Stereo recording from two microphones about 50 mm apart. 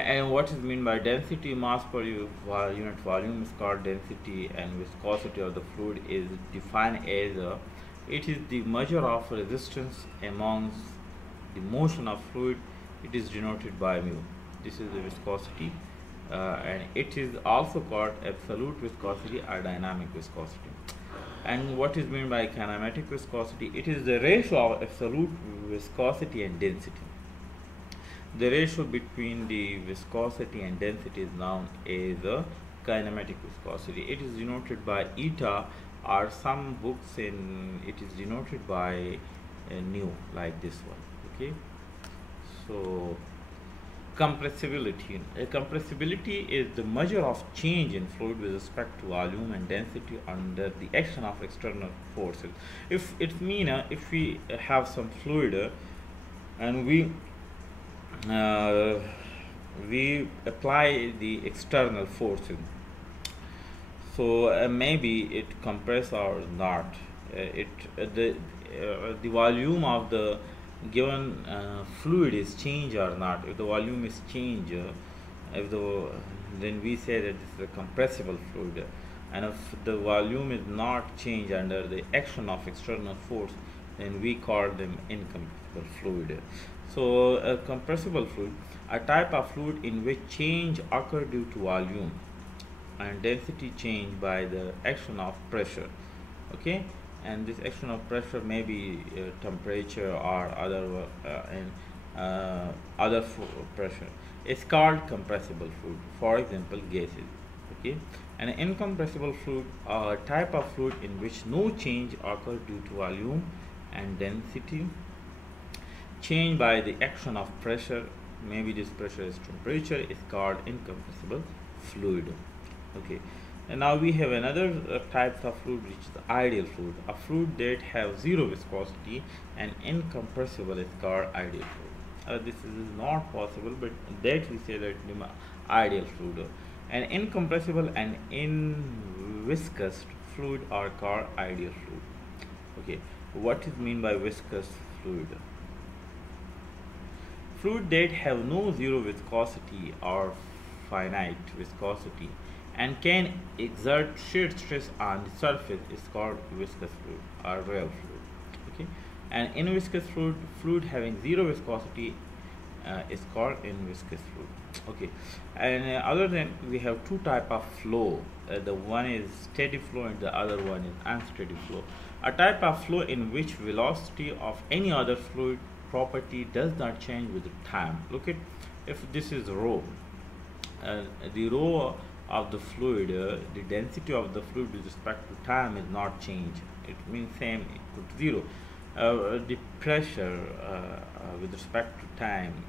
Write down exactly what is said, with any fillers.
And what is meant by density? Mass per unit volume is called density, and viscosity of the fluid is defined as a, it is the measure of resistance amongst the motion of fluid. It is denoted by mu. This is the viscosity, uh, and it is also called absolute viscosity or dynamic viscosity. And what is meant by kinematic viscosity? It is the ratio of absolute viscosity and density. The ratio between the viscosity and density is known as a kinematic viscosity. It is denoted by eta, or some books in it is denoted by uh, nu, like this one. Okay. So compressibility. A compressibility is the measure of change in fluid with respect to volume and density under the action of external forces. If it means uh, if we have some fluid uh, and we uh, we apply the external forces, so uh, maybe it compress or not. Uh, it uh, the uh, the volume of the given uh, fluid is changed or not. If the volume is changed, uh, if the then we say that this is a compressible fluid, and if the volume is not changed under the action of external force, then we call them incompressible fluid. So a compressible fluid, a type of fluid in which change occurs due to volume and density change by the action of pressure. Okay. And this action of pressure may be uh, temperature or other uh, and uh, other pressure. It's called compressible fluid. For example, gases. Okay, an incompressible fluid, a uh, type of fluid in which no change occurs due to volume and density change by the action of pressure. Maybe this pressure is temperature. Is called incompressible fluid. Okay. And now we have another uh, type of fluid, which is the ideal fluid. A fluid that have zero viscosity and incompressible is called ideal fluid. Uh, this is not possible, but that we say that the ideal fluid. An incompressible and inviscous fluid are called ideal fluid. Okay, what is mean by viscous fluid? Fluid that have no zero viscosity or finite viscosity and can exert shear stress on the surface is called viscous fluid or real fluid. Okay, and inviscous fluid, fluid having zero viscosity uh, is called inviscous fluid. Okay, and uh, other than we have two type of flow. Uh, the one is steady flow and the other one is unsteady flow. A type of flow in which velocity of any other fluid property does not change with time. Look at, if this is rho, uh, the rho of the fluid, uh, the density of the fluid with respect to time is not changed. It means same equal to zero. Uh, the pressure uh, uh, with respect to time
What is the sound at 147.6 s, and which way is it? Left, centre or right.
Speech, centre.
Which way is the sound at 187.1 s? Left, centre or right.
Centre.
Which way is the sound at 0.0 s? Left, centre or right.
Centre.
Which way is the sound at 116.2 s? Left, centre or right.
Centre.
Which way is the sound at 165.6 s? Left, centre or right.
Centre.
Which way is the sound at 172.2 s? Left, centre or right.
Centre.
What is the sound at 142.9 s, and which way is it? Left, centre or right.
Speech, centre.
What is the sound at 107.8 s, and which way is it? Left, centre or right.
Speech, centre.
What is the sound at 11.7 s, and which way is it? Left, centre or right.
Speech, centre.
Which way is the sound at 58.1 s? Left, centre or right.
Centre.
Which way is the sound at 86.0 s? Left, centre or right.
Centre.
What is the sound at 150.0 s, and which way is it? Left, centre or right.
Speech, centre.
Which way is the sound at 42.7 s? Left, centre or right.
Centre.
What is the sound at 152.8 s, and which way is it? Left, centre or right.
Speech, centre.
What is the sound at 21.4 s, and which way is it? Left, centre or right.
Speech, centre.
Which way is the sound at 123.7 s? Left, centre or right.
Centre.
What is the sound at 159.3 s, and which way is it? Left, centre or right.
Speech, centre.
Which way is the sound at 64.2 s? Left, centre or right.
Centre.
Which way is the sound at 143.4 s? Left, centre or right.
Centre.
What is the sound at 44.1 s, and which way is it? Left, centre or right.
A man's voice, centre.